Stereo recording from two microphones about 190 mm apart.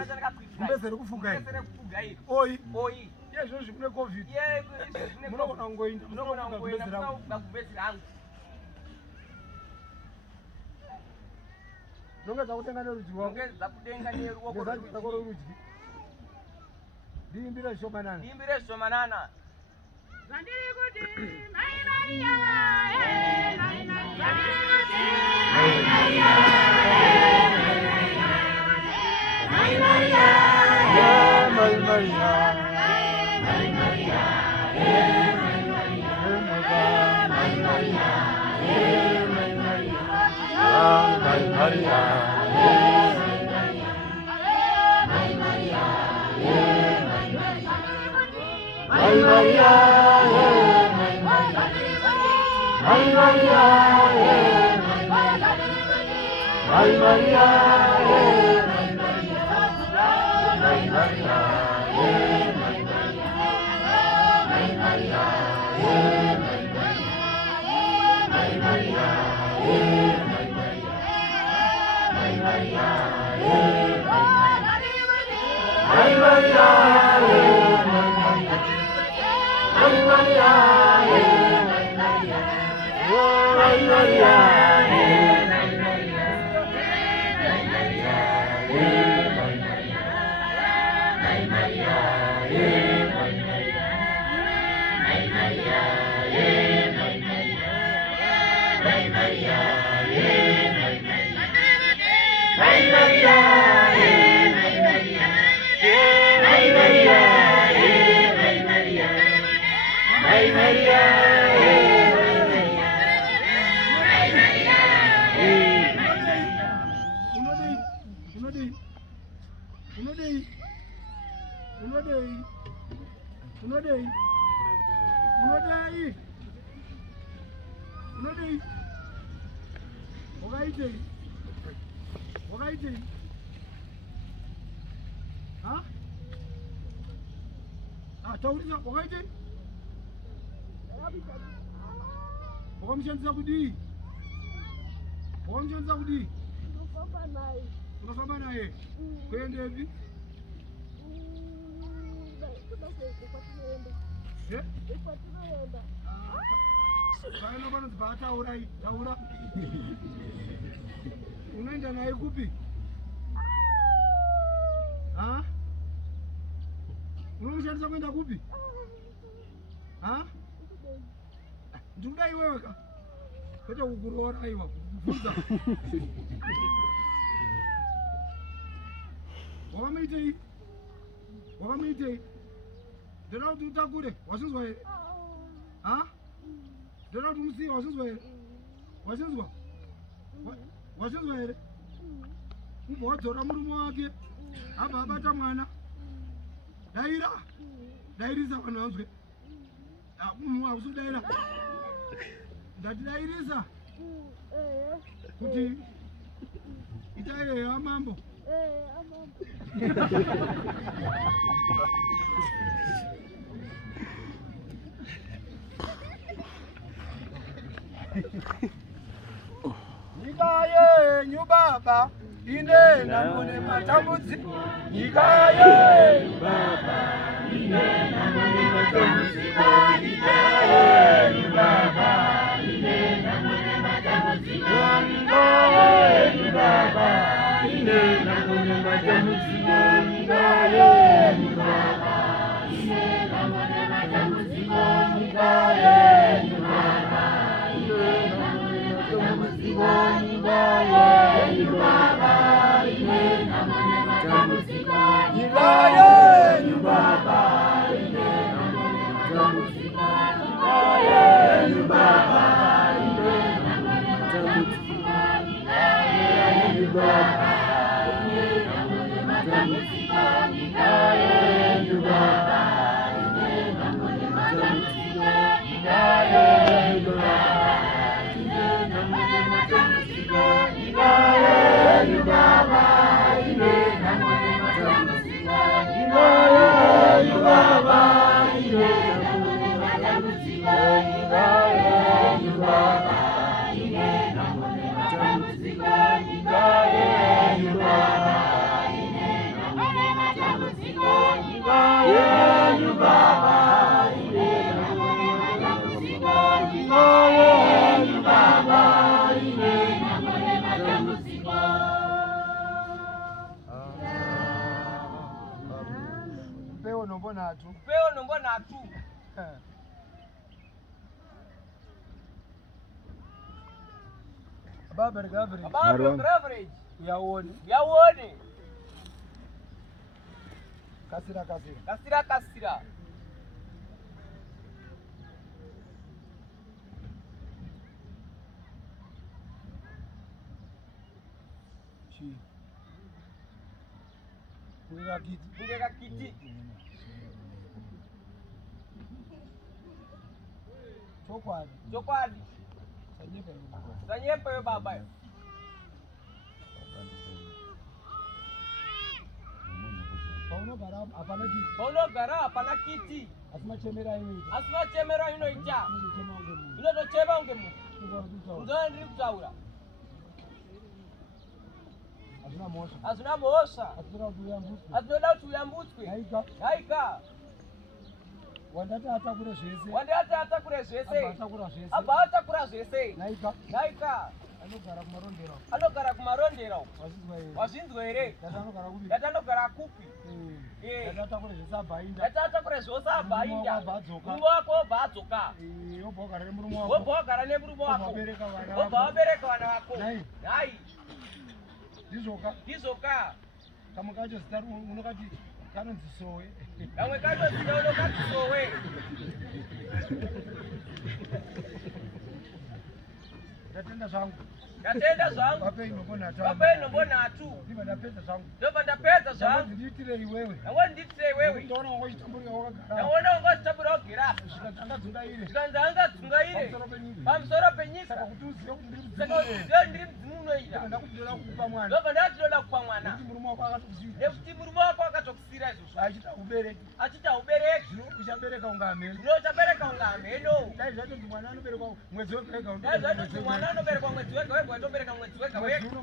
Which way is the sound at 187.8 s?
85° right.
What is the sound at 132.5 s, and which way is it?
Speech, 75° right (ahead or behind).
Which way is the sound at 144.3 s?
30° right (ahead or behind).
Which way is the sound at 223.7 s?
75° right (ahead or behind).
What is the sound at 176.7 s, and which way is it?
Police car, 65° right (ahead or behind).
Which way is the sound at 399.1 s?
50° right (ahead or behind).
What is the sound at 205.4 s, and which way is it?
Speech, 85° right.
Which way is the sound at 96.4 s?
70° right (ahead or behind).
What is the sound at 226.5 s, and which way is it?
Choir, 85° right.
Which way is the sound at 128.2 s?
90° right.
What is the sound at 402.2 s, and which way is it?
A man's voice, 40° right (ahead or behind).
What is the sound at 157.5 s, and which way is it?
Speech, 75° right (ahead or behind).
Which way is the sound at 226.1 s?
90° right.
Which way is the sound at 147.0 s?
80° right.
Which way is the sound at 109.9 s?
75° right (ahead or behind).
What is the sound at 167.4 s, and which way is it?
A man's voice, 85° right.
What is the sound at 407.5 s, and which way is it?
Speech, 75° right (ahead or behind).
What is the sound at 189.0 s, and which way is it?
Speech, 90° right.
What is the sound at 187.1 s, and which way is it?
A man's voice, 80° right.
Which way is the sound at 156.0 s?
75° right (ahead or behind).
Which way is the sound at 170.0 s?
85° right.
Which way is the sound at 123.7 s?
90° right.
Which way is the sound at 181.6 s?
85° right.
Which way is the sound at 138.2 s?
90° right.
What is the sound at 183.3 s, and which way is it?
A man's voice, 85° right.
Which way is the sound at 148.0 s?
90° right.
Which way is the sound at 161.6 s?
70° right (ahead or behind).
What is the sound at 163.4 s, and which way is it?
Cat, 70° right (ahead or behind).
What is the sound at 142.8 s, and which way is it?
A man's voice, 90° right.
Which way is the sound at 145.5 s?
90° right.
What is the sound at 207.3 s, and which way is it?
Speech, 70° right (ahead or behind).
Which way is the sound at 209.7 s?
60° right (ahead or behind).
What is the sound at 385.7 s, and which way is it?
Speech, 20° right (ahead or behind).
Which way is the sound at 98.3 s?
65° right (ahead or behind).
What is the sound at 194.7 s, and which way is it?
Speech, 70° right (ahead or behind).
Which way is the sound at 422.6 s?
60° right (ahead or behind).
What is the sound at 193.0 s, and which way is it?
Speech, 85° right.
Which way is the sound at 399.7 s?
55° right (ahead or behind).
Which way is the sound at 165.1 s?
80° right.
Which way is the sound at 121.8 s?
90° right.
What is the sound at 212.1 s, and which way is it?
Police car, 60° right (ahead or behind).